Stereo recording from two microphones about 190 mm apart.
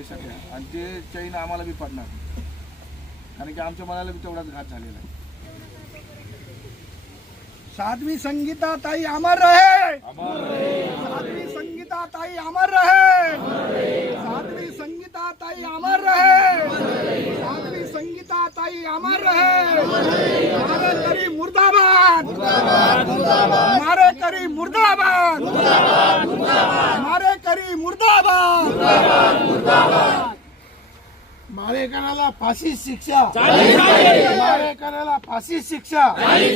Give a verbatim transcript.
आणि ते चैन आम्हाला बी पडणार नाही, कारण की आमच्या मनाला बी तेवढाच घात झालेला आहे. साध्वी संगीता ताई अमर रहे, साध्वी संगीता ताई अमर रहे, साध्वी संगीता ताई अमर रहे, साध्वी संगीता ताई अमर रहे. मारेकरी मुर्दाबाद, मारेकरी मुर्दाबाद, मारेकरी मुर्दाबाद. मारेकऱ्याला फाशी शिक्षा, मारेकऱ्याला फाशी शिक्षा.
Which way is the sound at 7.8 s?
5° left (ahead or behind).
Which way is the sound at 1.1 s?
15° left (ahead or behind).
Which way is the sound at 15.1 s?
25° right (ahead or behind).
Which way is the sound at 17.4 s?
25° right (ahead or behind).